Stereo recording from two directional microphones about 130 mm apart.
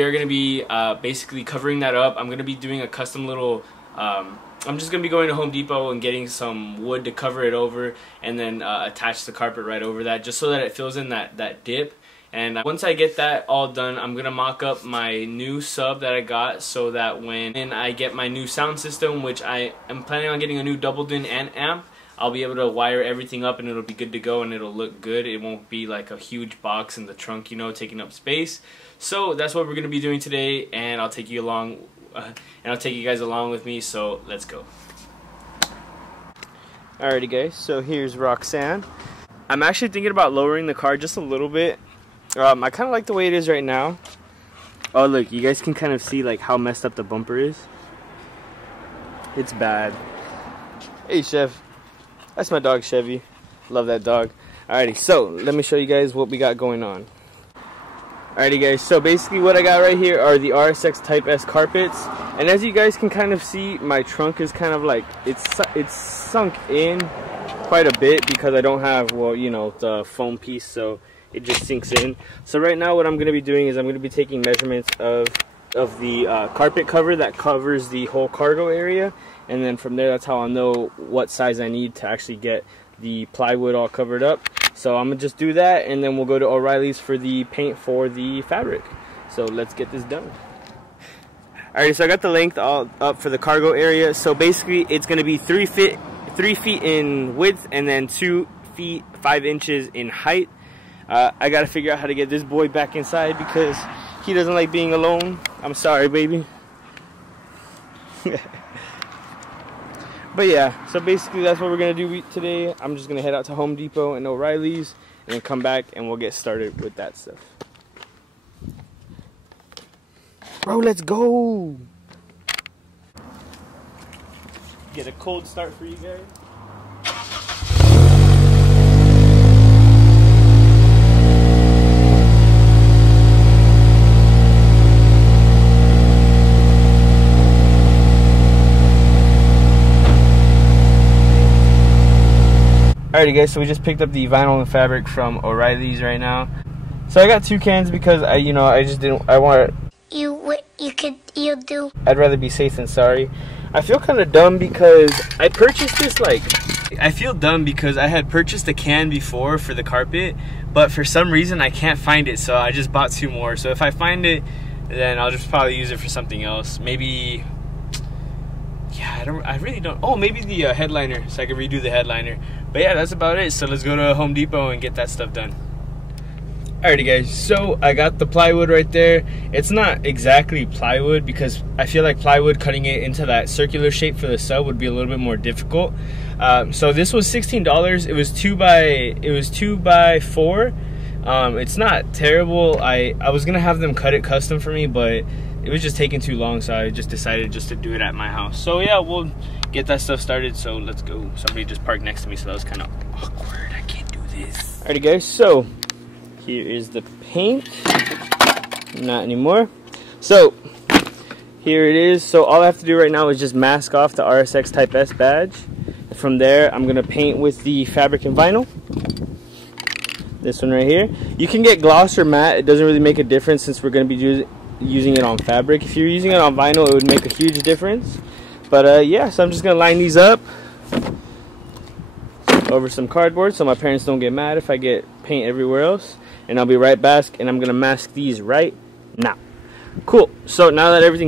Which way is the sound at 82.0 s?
25° right (ahead or behind).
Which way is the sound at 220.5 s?
20° right (ahead or behind).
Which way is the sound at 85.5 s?
25° right (ahead or behind).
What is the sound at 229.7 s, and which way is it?
Speech, 20° right (ahead or behind).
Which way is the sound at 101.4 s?
15° right (ahead or behind).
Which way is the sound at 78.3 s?
15° right (ahead or behind).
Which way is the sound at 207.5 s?
5° left (ahead or behind).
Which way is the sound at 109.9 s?
10° right (ahead or behind).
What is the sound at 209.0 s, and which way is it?
Speech, 20° right (ahead or behind).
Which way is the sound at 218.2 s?
35° right (ahead or behind).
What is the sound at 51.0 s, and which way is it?
Speech, 5° right (ahead or behind).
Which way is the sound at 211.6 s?
20° right (ahead or behind).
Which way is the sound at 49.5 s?
20° right (ahead or behind).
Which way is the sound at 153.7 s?
15° right (ahead or behind).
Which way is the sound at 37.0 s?
10° right (ahead or behind).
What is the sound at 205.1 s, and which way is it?
Speech, 15° right (ahead or behind).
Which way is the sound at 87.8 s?
15° right (ahead or behind).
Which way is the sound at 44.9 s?
10° right (ahead or behind).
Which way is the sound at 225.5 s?
25° right (ahead or behind).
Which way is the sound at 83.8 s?
20° right (ahead or behind).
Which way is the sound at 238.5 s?
30° right (ahead or behind).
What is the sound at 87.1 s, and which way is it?
Speech, 15° right (ahead or behind).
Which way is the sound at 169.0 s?
Centre (ahead or behind).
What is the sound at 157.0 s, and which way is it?
Speech, centre (ahead or behind).